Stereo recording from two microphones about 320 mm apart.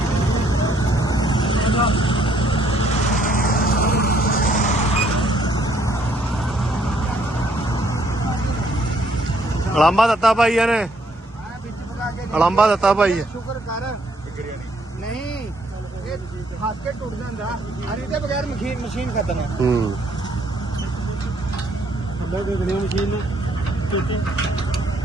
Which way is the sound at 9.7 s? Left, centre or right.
Centre.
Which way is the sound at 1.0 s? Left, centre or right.
Centre.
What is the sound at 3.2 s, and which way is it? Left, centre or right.
Vehicle, left.